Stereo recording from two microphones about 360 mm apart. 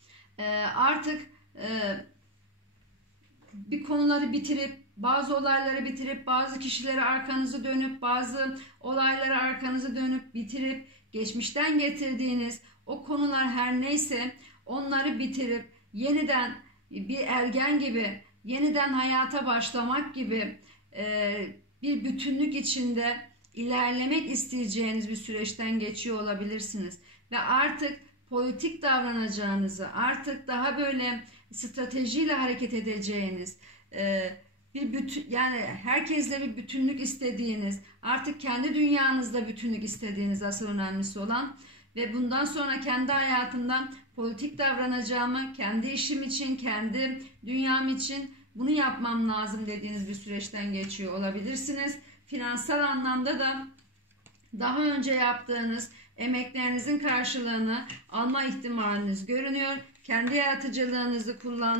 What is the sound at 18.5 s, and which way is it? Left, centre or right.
A woman's voice, centre.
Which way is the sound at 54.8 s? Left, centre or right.
Centre.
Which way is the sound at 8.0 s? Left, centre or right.
Centre.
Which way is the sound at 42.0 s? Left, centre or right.
Centre.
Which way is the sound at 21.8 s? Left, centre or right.
Centre.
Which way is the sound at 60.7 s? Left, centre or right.
Centre.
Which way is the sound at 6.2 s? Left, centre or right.
Centre.